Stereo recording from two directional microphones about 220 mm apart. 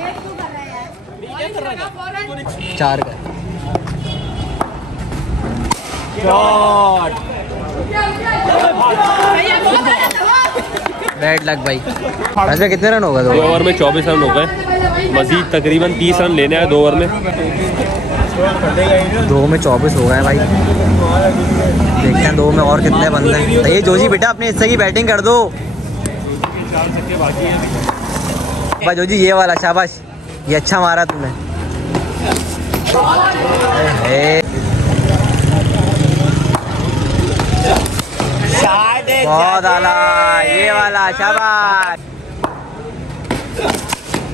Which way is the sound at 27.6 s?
Centre (ahead or behind).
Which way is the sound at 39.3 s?
10° right (ahead or behind).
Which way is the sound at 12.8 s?
15° right (ahead or behind).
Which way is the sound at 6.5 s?
30° left (ahead or behind).